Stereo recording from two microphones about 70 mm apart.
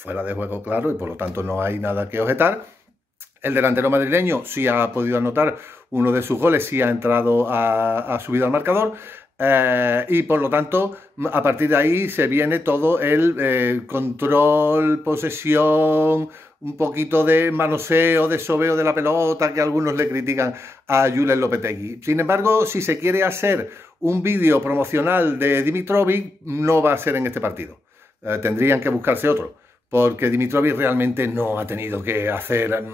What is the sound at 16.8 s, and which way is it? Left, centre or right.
Speech, right.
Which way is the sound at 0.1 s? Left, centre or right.
Right.